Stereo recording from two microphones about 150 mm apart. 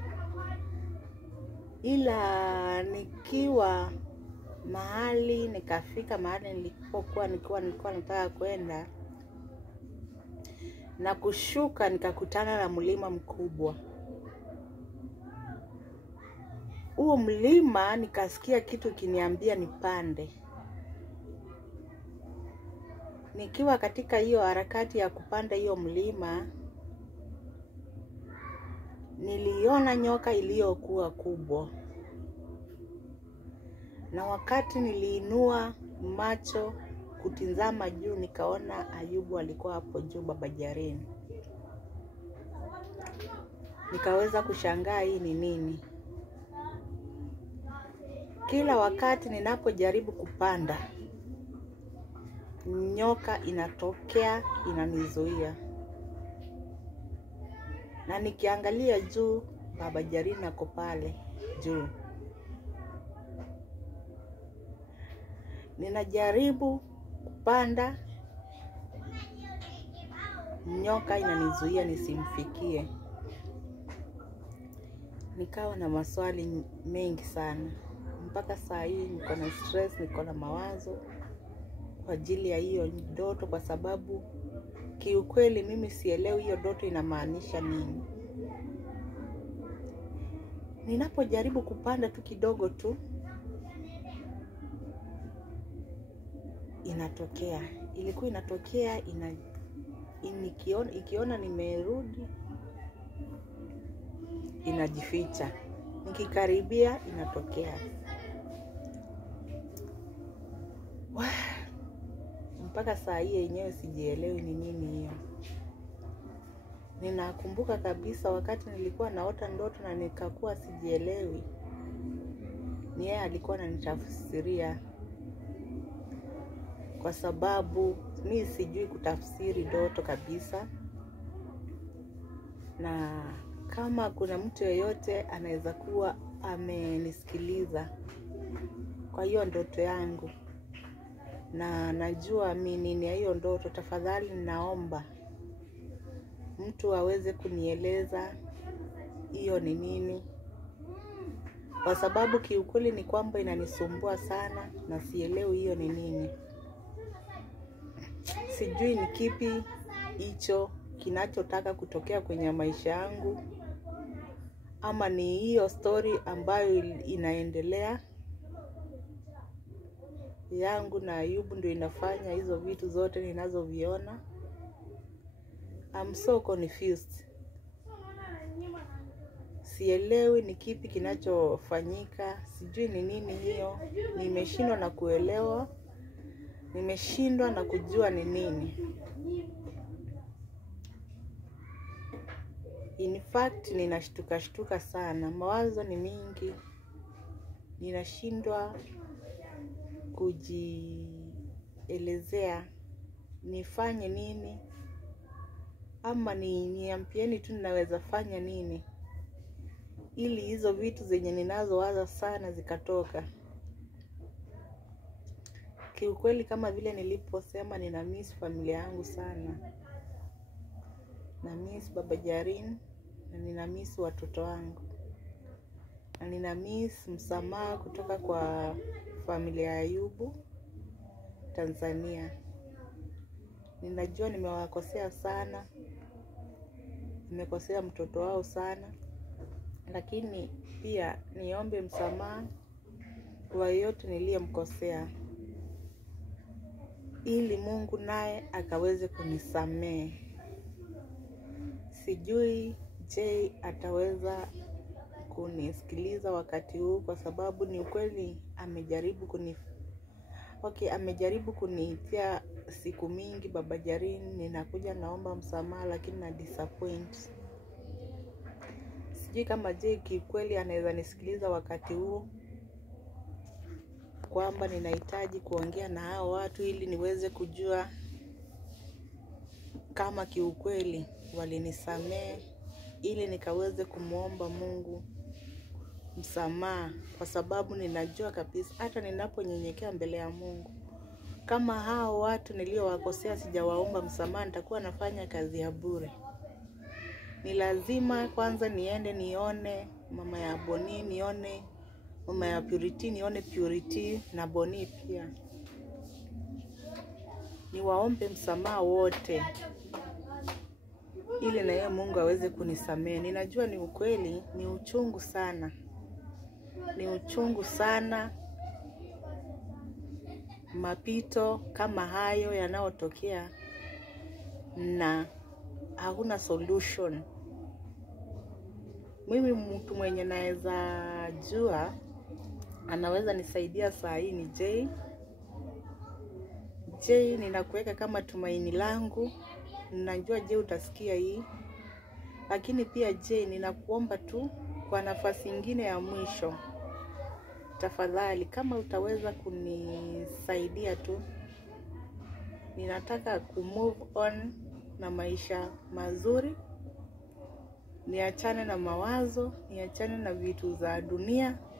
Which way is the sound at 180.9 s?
20° left (ahead or behind).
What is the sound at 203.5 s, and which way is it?
A woman's voice, 15° left (ahead or behind).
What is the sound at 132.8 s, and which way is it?
Speech, 15° left (ahead or behind).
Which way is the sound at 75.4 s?
20° left (ahead or behind).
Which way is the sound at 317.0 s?
10° left (ahead or behind).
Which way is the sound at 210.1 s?
20° left (ahead or behind).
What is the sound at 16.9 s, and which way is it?
Speech, 20° left (ahead or behind).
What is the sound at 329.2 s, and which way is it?
A woman's voice, 10° left (ahead or behind).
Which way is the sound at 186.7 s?
20° left (ahead or behind).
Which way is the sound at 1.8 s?
20° left (ahead or behind).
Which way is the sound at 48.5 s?
20° left (ahead or behind).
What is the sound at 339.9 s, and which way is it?
A woman's voice, 10° left (ahead or behind).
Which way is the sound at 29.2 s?
15° left (ahead or behind).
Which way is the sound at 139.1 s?
20° left (ahead or behind).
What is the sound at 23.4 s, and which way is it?
A woman's voice, 20° left (ahead or behind).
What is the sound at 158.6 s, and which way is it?
A woman's voice, 20° left (ahead or behind).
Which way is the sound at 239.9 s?
20° left (ahead or behind).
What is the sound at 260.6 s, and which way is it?
Speech, 20° left (ahead or behind).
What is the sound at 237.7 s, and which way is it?
Speech, 20° left (ahead or behind).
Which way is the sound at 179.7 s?
20° left (ahead or behind).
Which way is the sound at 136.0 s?
20° left (ahead or behind).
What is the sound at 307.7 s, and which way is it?
Speech, 10° left (ahead or behind).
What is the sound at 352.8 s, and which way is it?
A woman's voice, 10° left (ahead or behind).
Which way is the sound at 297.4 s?
5° left (ahead or behind).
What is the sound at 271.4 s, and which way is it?
A woman's voice, 20° left (ahead or behind).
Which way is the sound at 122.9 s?
20° left (ahead or behind).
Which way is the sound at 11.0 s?
20° left (ahead or behind).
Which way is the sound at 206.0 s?
15° left (ahead or behind).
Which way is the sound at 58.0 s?
20° left (ahead or behind).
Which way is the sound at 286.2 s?
5° left (ahead or behind).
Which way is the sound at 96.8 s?
20° left (ahead or behind).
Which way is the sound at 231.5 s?
15° left (ahead or behind).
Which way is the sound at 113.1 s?
15° left (ahead or behind).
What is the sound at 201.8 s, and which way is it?
A woman's voice, 15° left (ahead or behind).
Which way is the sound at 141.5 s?
15° left (ahead or behind).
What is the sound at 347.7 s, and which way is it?
A woman's voice, 10° left (ahead or behind).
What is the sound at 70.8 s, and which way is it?
A woman's voice, 20° left (ahead or behind).